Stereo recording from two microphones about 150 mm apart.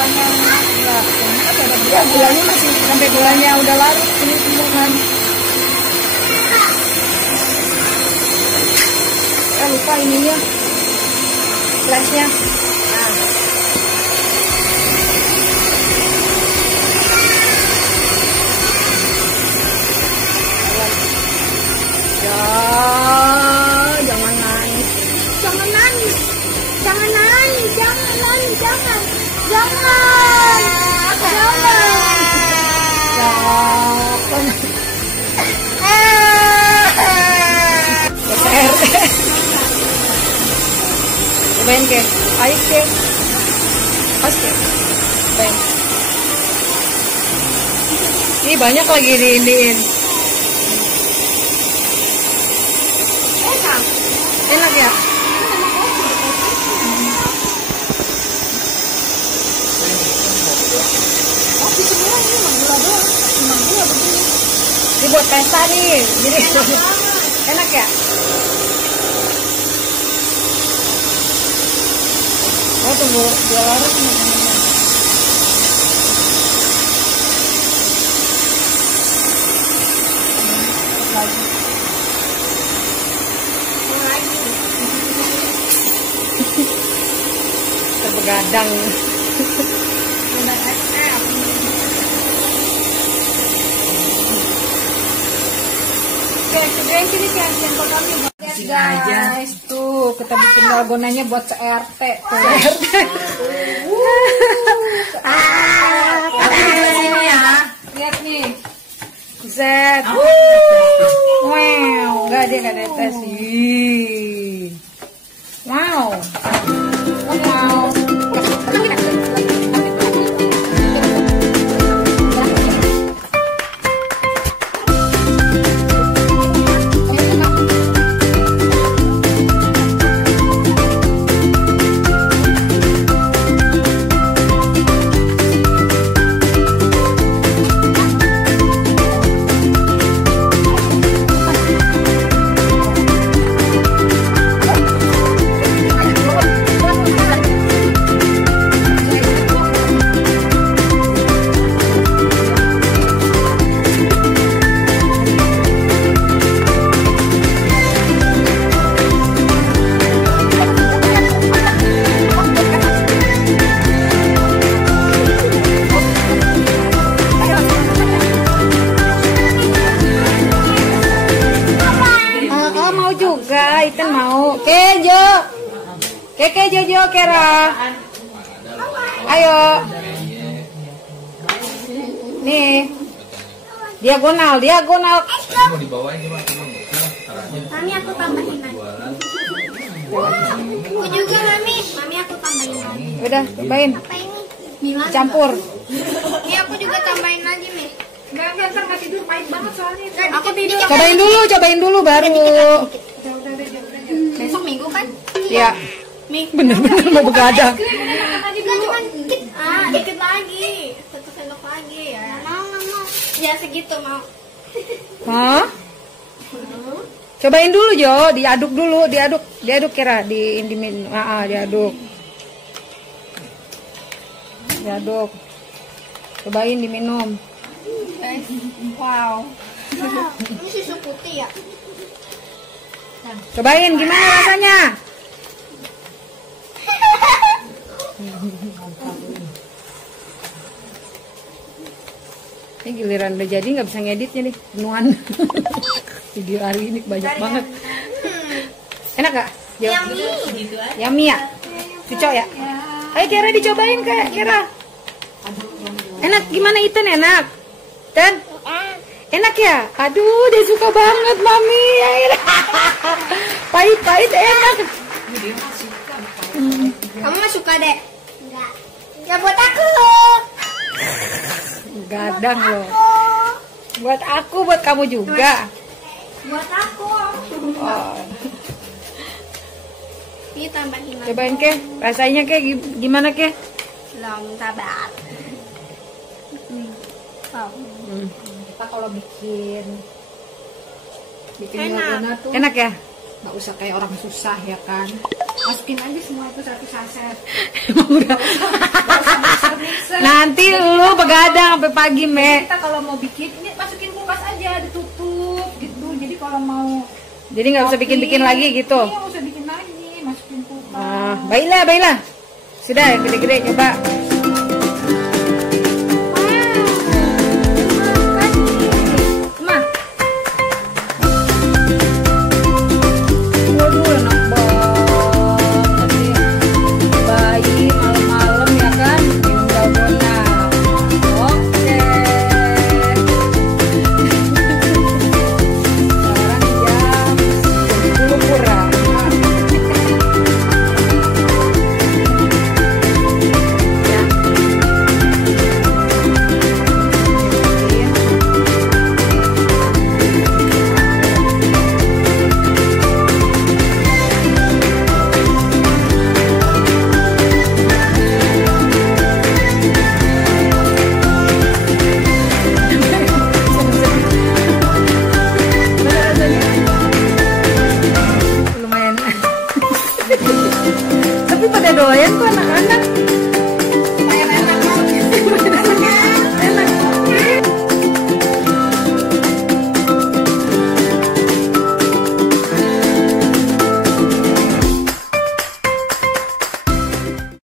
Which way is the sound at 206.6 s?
15° left (ahead or behind).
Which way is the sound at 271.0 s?
10° left (ahead or behind).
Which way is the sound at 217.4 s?
10° left (ahead or behind).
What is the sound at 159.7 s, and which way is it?
Music, centre (ahead or behind).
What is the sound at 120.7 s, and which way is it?
Music, centre (ahead or behind).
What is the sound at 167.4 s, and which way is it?
Music, centre (ahead or behind).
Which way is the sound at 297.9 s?
15° left (ahead or behind).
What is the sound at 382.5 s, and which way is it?
Music, centre (ahead or behind).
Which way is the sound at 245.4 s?
Centre (ahead or behind).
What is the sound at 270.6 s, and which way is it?
Music, centre (ahead or behind).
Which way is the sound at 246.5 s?
5° left (ahead or behind).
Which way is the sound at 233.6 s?
10° left (ahead or behind).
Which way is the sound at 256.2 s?
15° left (ahead or behind).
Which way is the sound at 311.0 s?
10° left (ahead or behind).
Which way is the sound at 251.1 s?
5° left (ahead or behind).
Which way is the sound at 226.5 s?
15° left (ahead or behind).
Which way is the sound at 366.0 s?
Centre (ahead or behind).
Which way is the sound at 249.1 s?
Centre (ahead or behind).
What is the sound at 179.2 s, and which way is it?
Speech, 15° left (ahead or behind).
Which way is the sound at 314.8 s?
Centre (ahead or behind).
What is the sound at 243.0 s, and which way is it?
Speech, centre (ahead or behind).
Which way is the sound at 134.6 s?
Centre (ahead or behind).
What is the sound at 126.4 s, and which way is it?
Music, centre (ahead or behind).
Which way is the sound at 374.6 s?
Centre (ahead or behind).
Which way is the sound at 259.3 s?
5° left (ahead or behind).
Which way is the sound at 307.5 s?
10° left (ahead or behind).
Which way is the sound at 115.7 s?
20° left (ahead or behind).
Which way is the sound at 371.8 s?
15° left (ahead or behind).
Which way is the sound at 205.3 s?
Centre (ahead or behind).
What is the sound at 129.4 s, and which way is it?
Music, centre (ahead or behind).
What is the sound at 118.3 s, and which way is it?
Music, 25° left (ahead or behind).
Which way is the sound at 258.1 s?
Centre (ahead or behind).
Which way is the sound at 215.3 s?
15° left (ahead or behind).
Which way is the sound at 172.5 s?
20° left (ahead or behind).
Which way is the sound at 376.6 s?
Centre (ahead or behind).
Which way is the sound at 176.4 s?
15° left (ahead or behind).